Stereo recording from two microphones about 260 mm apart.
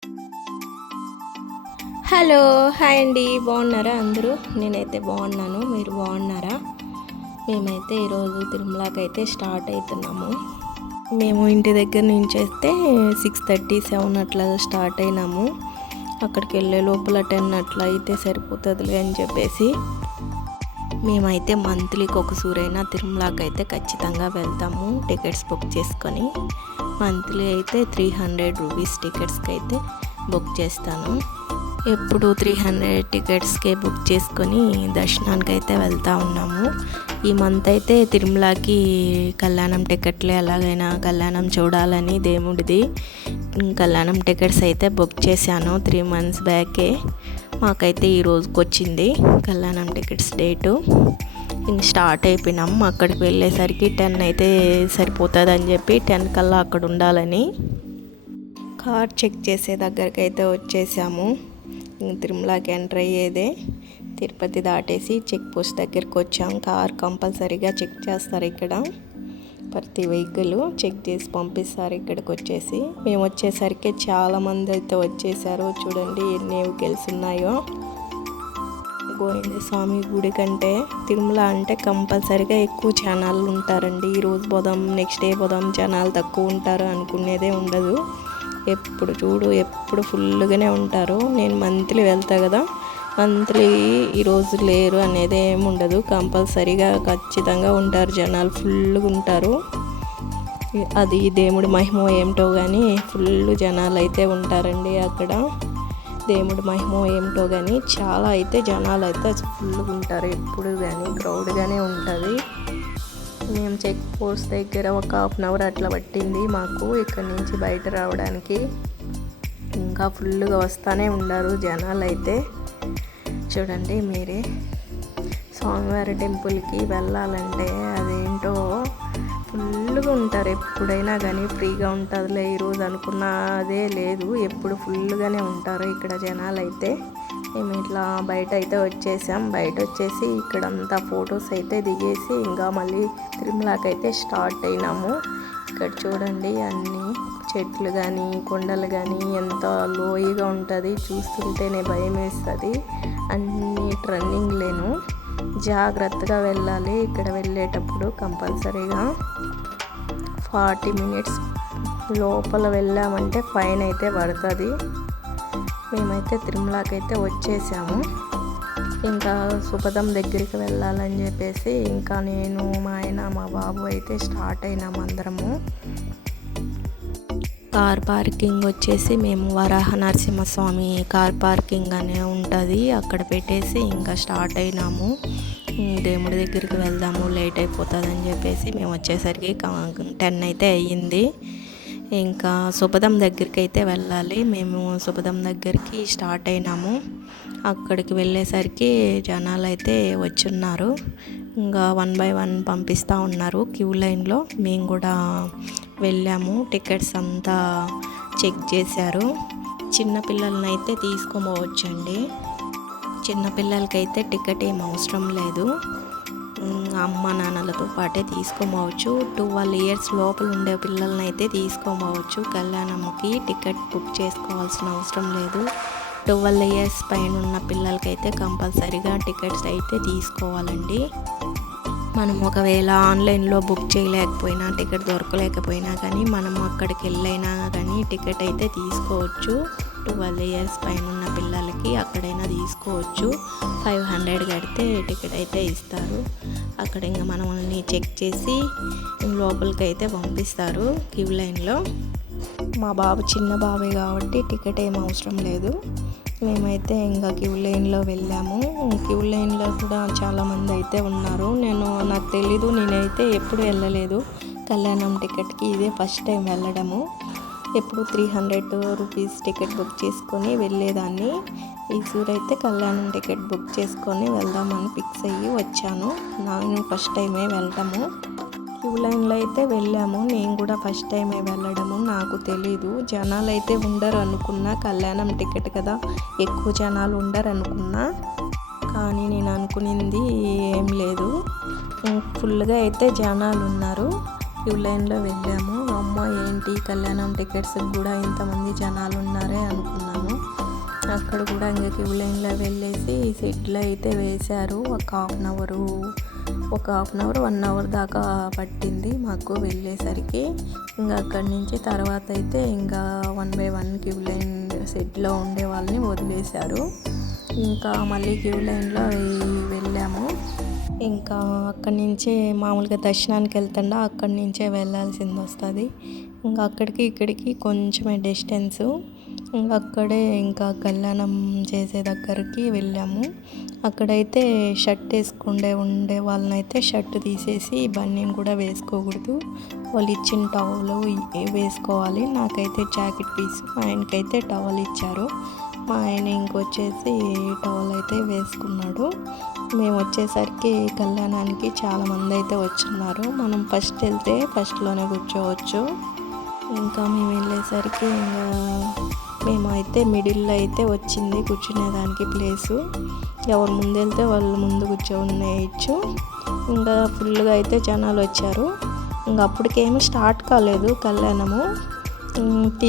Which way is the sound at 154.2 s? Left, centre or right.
Centre.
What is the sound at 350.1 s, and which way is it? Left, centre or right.
Music, left.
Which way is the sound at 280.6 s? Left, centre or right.
Left.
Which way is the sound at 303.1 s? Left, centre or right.
Centre.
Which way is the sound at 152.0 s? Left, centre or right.
Centre.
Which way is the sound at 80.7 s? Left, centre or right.
Left.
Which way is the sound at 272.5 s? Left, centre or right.
Left.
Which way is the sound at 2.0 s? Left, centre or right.
Left.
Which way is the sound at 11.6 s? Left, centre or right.
Left.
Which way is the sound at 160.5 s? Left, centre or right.
Centre.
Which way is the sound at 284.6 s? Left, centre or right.
Left.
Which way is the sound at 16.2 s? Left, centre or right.
Left.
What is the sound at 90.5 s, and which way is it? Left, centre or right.
Speech, left.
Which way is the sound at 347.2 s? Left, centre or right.
Centre.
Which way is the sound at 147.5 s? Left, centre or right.
Centre.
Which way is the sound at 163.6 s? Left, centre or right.
Centre.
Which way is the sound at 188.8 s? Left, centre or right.
Left.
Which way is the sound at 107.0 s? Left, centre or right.
Left.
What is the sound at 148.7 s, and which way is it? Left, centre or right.
Speech, centre.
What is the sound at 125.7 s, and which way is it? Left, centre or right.
Music, centre.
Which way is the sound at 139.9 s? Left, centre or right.
Centre.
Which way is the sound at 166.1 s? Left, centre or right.
Centre.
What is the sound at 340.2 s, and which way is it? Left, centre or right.
A woman's voice, left.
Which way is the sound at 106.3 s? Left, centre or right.
Left.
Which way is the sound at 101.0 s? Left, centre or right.
Left.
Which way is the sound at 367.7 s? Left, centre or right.
Left.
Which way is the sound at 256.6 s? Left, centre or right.
Left.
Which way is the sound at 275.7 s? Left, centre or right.
Left.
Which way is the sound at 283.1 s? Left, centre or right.
Left.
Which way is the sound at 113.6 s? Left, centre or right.
Centre.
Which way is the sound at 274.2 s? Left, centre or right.
Centre.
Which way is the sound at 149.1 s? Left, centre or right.
Centre.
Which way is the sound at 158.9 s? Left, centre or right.
Centre.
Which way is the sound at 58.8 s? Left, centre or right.
Left.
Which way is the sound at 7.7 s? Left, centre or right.
Left.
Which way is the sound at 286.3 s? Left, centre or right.
Left.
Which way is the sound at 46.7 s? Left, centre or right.
Left.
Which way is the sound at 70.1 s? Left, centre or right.
Left.